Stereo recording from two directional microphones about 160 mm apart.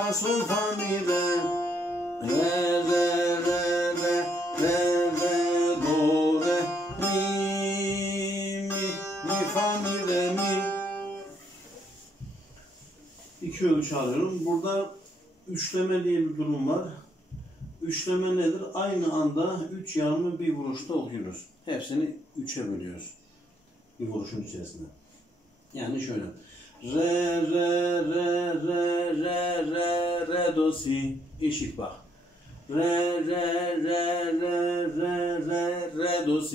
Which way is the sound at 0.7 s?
20° left (ahead or behind).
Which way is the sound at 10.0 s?
20° left (ahead or behind).